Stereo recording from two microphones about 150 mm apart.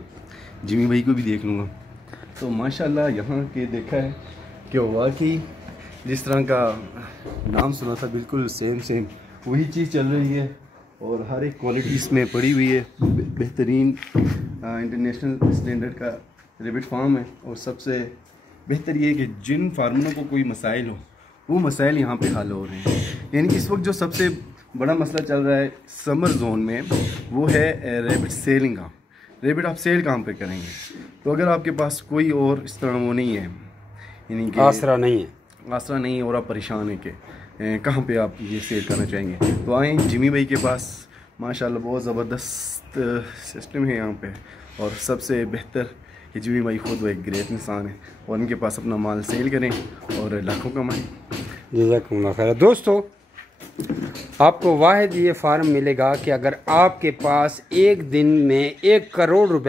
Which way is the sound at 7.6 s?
25° right (ahead or behind).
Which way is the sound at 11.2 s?
70° right (ahead or behind).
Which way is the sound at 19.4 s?
55° left (ahead or behind).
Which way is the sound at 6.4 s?
15° right (ahead or behind).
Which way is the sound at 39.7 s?
10° right (ahead or behind).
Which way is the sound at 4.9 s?
35° right (ahead or behind).